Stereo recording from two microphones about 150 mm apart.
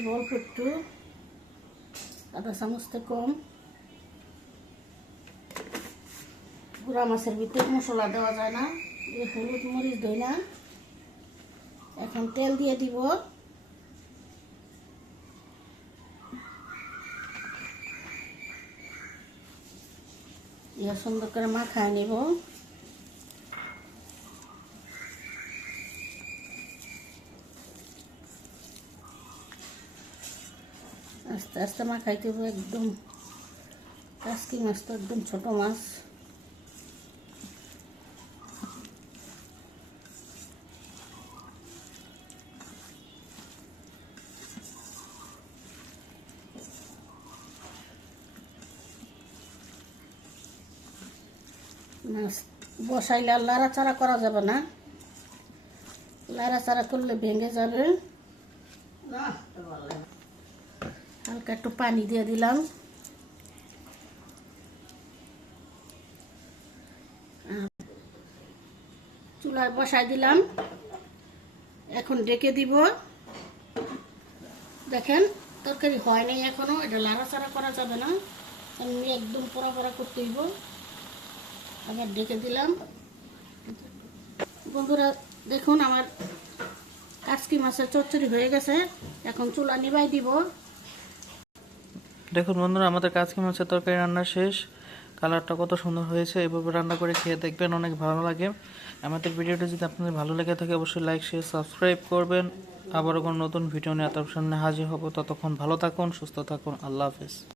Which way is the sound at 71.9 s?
90° right.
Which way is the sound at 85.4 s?
90° right.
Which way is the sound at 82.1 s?
55° right (ahead or behind).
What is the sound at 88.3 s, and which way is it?
A woman's voice, 90° right.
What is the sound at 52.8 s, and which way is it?
A woman's voice, 25° right (ahead or behind).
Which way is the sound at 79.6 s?
50° right (ahead or behind).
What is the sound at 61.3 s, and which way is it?
Speech, 15° right (ahead or behind).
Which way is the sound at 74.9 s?
70° right (ahead or behind).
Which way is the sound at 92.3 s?
Centre (ahead or behind).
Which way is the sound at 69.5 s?
75° right (ahead or behind).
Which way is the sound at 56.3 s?
25° right (ahead or behind).